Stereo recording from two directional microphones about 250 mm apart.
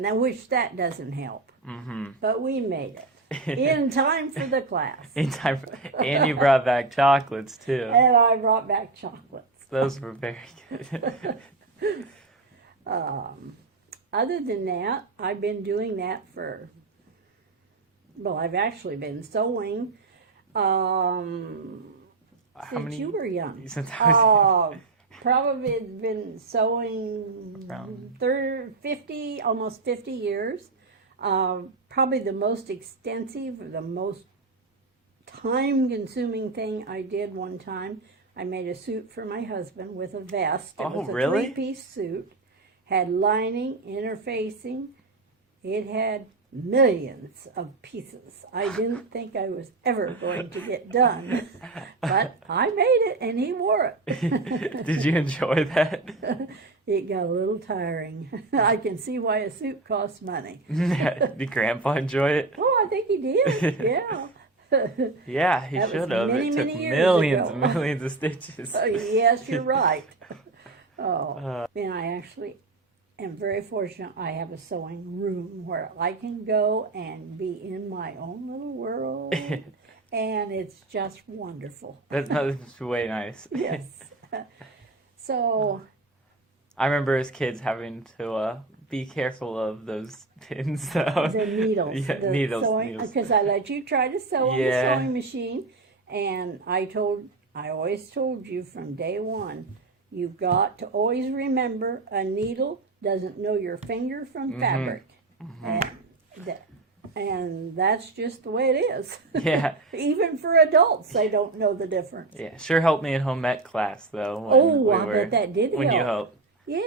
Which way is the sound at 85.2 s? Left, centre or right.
Right.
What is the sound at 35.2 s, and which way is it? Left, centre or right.
A woman's voice, right.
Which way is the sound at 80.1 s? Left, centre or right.
Right.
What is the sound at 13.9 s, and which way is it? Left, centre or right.
Speech, right.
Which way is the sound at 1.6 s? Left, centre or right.
Centre.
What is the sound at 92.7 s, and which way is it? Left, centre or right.
Speech, right.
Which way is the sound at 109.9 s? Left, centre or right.
Right.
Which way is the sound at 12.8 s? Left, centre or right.
Right.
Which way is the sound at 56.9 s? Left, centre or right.
Right.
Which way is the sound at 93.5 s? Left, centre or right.
Right.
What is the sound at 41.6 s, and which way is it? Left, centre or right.
A woman's voice, right.